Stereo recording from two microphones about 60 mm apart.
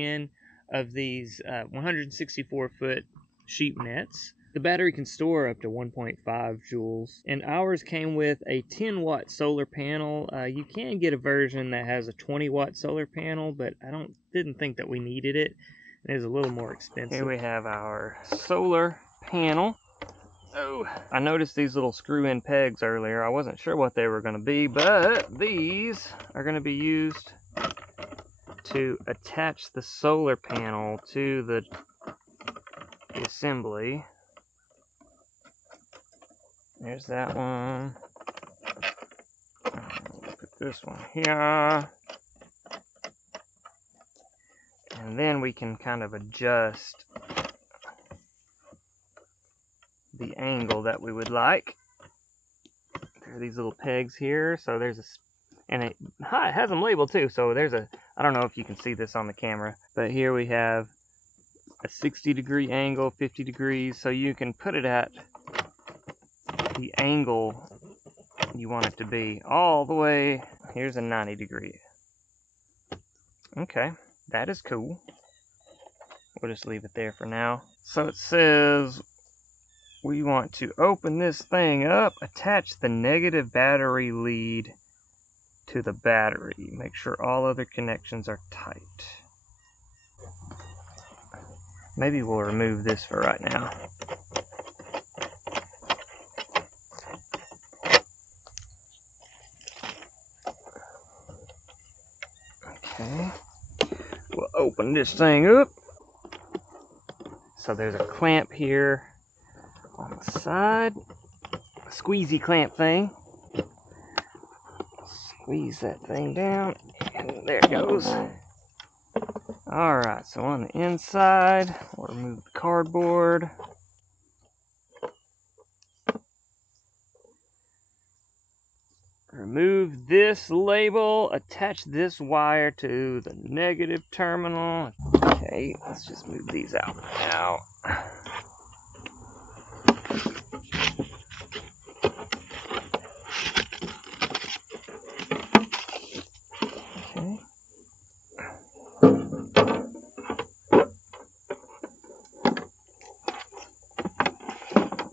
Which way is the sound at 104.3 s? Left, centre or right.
Left.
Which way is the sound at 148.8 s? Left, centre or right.
Centre.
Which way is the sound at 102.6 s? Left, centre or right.
Left.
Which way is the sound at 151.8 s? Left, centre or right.
Right.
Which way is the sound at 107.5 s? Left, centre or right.
Right.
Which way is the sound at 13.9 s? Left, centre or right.
Centre.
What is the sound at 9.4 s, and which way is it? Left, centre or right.
Speech, centre.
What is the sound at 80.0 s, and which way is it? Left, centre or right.
Speech, left.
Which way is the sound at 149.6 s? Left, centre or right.
Centre.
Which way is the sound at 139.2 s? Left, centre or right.
Centre.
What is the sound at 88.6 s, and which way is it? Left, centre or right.
Whispering, left.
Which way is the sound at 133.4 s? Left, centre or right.
Left.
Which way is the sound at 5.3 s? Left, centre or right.
Right.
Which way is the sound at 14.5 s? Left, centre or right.
Left.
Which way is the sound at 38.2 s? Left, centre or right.
Centre.